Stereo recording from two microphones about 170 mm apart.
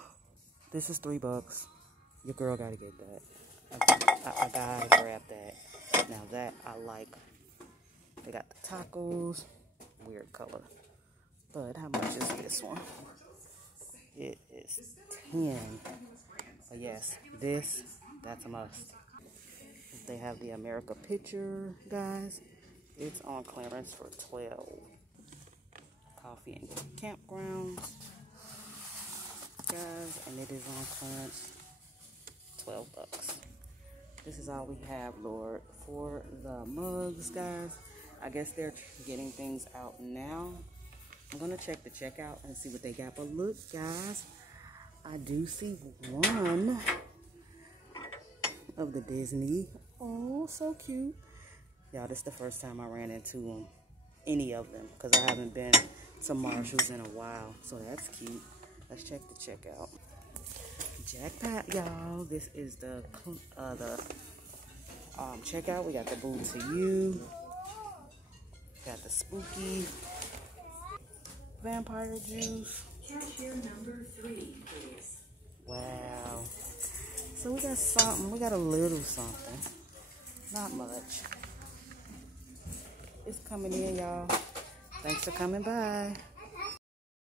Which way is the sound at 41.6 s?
10° right (ahead or behind).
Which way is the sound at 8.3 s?
Centre (ahead or behind).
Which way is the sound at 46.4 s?
20° right (ahead or behind).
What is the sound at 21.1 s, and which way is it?
Stir, 10° right (ahead or behind).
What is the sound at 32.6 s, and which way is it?
Speech, 30° right (ahead or behind).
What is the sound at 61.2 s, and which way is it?
Speech, 15° right (ahead or behind).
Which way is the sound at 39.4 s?
Centre (ahead or behind).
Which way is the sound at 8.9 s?
10° right (ahead or behind).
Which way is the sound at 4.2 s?
5° right (ahead or behind).